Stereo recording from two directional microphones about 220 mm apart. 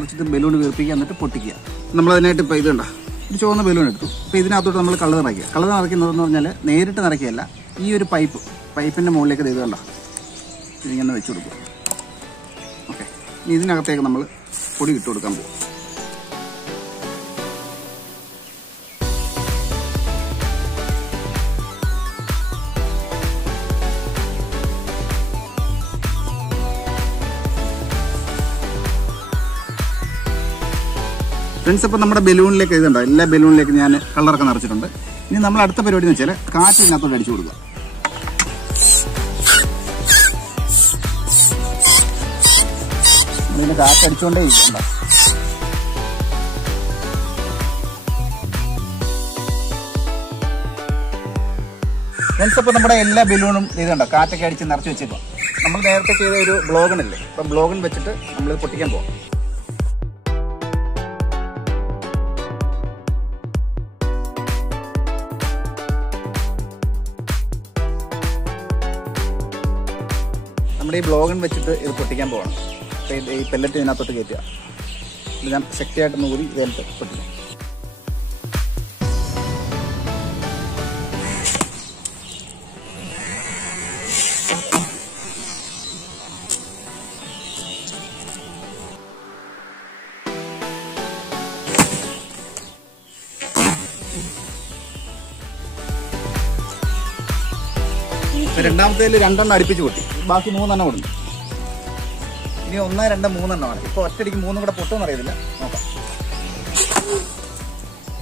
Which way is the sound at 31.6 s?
5° left (ahead or behind).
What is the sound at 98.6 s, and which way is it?
Speech, 45° left (ahead or behind).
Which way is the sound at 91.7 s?
40° left (ahead or behind).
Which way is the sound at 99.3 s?
20° left (ahead or behind).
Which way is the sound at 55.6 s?
5° right (ahead or behind).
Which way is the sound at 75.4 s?
15° left (ahead or behind).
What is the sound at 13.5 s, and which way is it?
A man's voice, 5° left (ahead or behind).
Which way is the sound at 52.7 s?
Centre (ahead or behind).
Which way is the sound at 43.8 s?
20° left (ahead or behind).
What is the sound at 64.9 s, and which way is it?
Music, centre (ahead or behind).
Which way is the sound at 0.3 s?
10° left (ahead or behind).